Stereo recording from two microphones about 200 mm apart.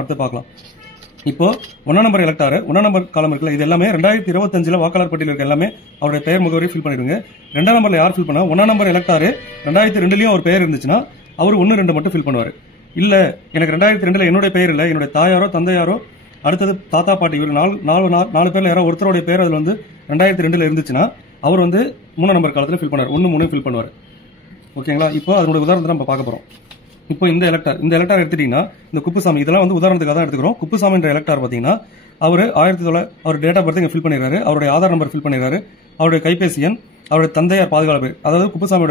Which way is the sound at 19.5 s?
45° left (ahead or behind).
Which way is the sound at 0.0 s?
50° left (ahead or behind).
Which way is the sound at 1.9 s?
45° left (ahead or behind).